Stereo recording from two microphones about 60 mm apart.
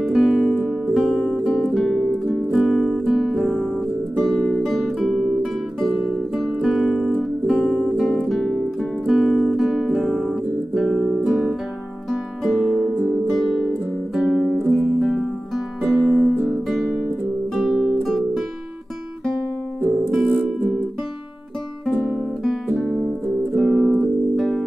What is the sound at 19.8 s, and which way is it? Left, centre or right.
Music, right.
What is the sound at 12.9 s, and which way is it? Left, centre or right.
Music, right.